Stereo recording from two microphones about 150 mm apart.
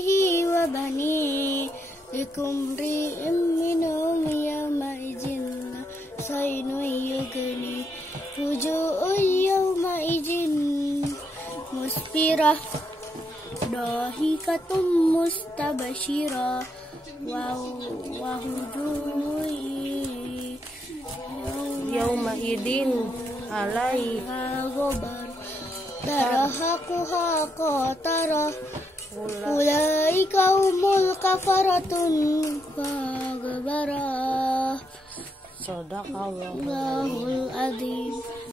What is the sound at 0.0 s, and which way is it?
Child singing, 15° left (ahead or behind).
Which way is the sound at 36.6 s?
5° left (ahead or behind).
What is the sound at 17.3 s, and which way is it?
Music, 5° left (ahead or behind).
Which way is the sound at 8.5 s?
15° left (ahead or behind).